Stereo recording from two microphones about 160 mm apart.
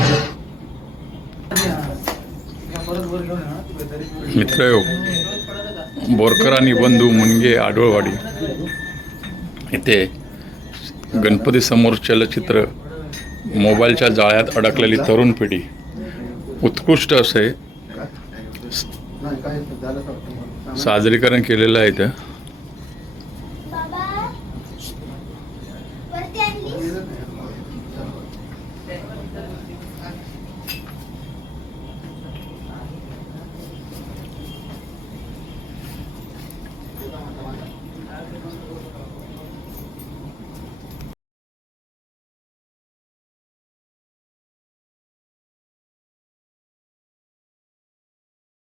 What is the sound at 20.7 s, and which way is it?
Speech, centre (ahead or behind).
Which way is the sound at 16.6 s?
Centre (ahead or behind).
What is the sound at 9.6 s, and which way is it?
Speech, centre (ahead or behind).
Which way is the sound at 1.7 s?
20° right (ahead or behind).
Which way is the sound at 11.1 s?
Centre (ahead or behind).